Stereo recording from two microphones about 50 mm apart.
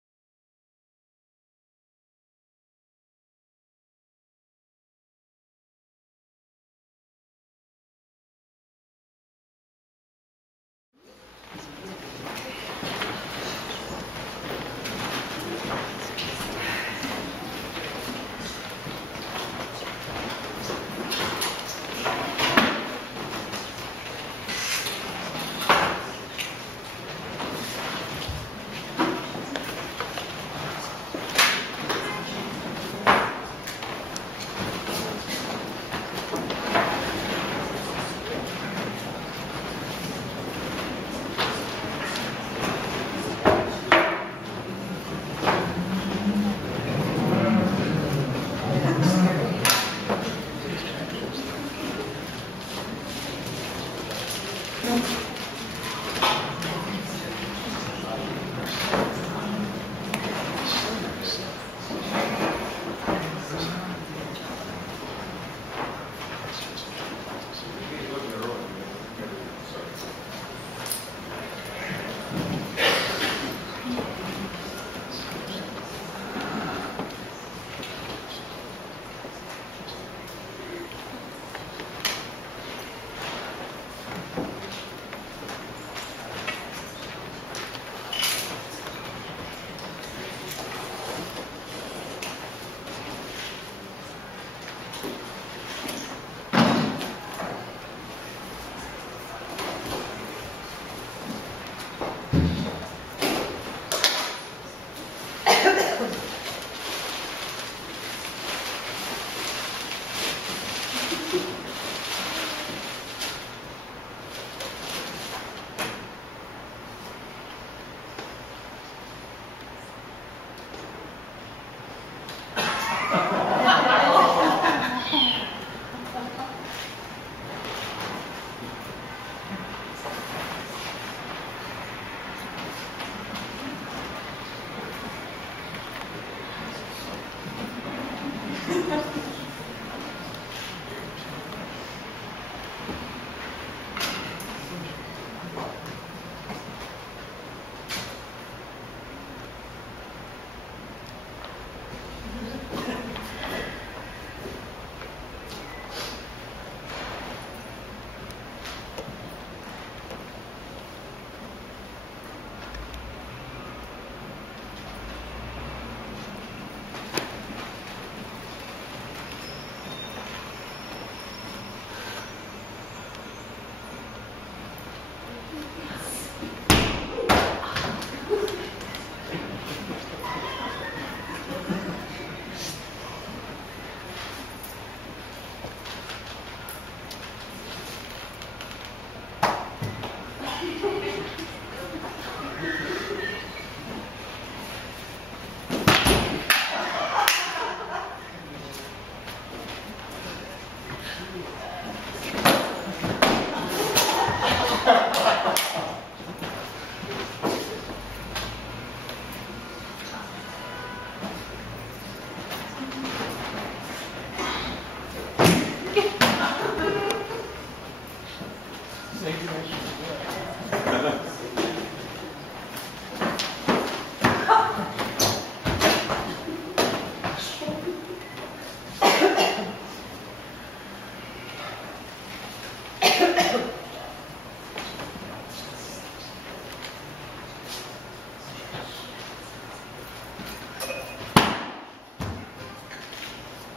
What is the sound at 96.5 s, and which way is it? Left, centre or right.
Thump, centre.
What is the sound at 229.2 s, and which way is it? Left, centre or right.
Cough, right.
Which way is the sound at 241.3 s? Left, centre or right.
Centre.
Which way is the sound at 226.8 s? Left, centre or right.
Right.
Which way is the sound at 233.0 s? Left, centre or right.
Right.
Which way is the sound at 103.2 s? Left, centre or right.
Centre.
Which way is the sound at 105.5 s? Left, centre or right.
Right.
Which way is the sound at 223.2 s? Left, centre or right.
Right.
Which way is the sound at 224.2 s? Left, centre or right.
Centre.